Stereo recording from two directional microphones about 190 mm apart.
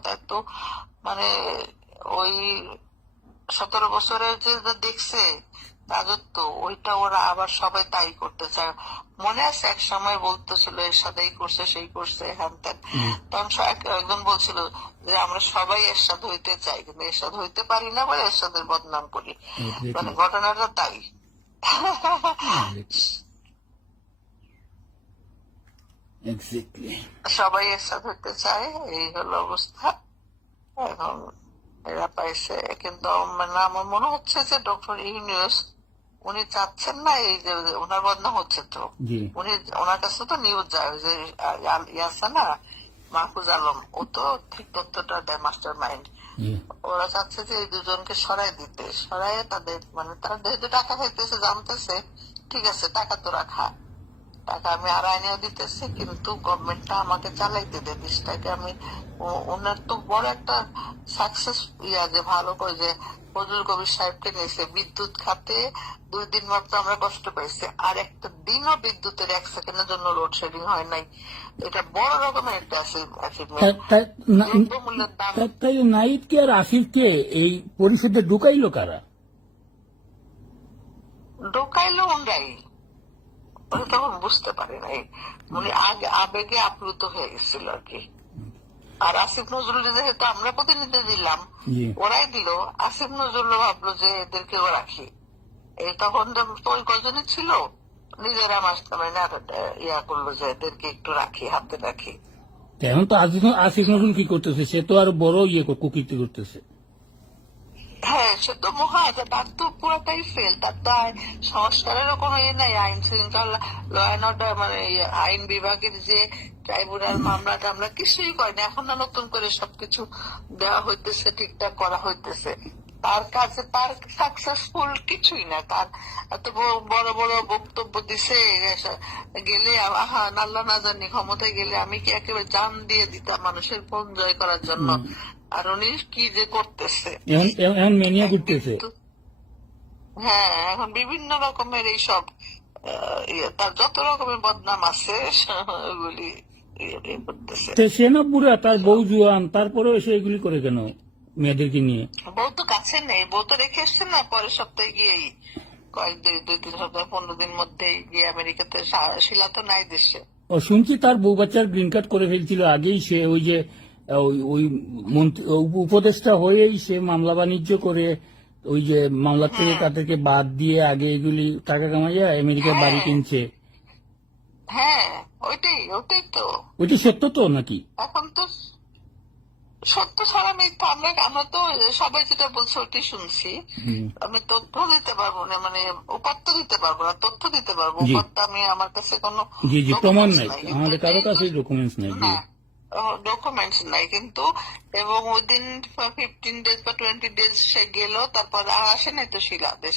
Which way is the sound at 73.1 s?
5° left (ahead or behind).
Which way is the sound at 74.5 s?
30° left (ahead or behind).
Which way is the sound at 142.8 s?
Centre (ahead or behind).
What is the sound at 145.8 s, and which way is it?
Speech, 5° left (ahead or behind).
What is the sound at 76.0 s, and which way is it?
Speech, 25° right (ahead or behind).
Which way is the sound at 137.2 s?
30° right (ahead or behind).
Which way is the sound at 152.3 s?
10° right (ahead or behind).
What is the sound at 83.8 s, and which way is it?
Speech, 10° left (ahead or behind).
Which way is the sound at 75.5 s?
25° right (ahead or behind).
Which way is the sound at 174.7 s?
10° left (ahead or behind).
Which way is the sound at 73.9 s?
20° right (ahead or behind).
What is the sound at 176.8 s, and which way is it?
Speech, 25° right (ahead or behind).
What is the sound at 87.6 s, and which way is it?
Speech, 10° left (ahead or behind).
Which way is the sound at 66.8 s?
Centre (ahead or behind).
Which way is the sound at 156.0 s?
10° left (ahead or behind).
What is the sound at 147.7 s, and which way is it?
A man's voice, 25° right (ahead or behind).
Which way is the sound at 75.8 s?
35° right (ahead or behind).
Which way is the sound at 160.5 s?
25° right (ahead or behind).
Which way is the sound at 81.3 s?
10° left (ahead or behind).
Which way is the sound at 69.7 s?
Centre (ahead or behind).